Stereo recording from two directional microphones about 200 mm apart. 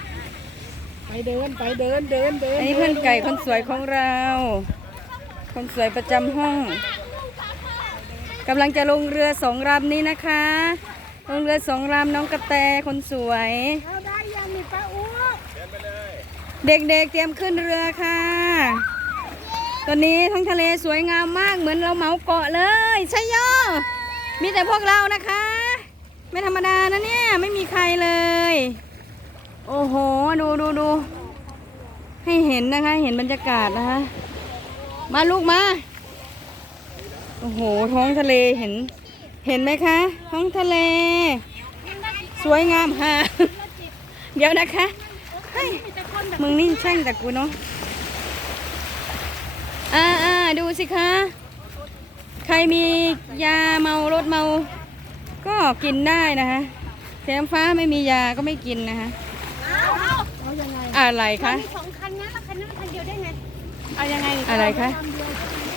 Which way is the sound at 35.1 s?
5° left (ahead or behind).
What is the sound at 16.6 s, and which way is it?
Speech, 15° right (ahead or behind).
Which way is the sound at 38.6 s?
5° left (ahead or behind).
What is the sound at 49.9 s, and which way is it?
Speech, 5° right (ahead or behind).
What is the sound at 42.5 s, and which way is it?
Speech, centre (ahead or behind).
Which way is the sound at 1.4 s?
40° right (ahead or behind).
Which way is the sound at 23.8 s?
15° left (ahead or behind).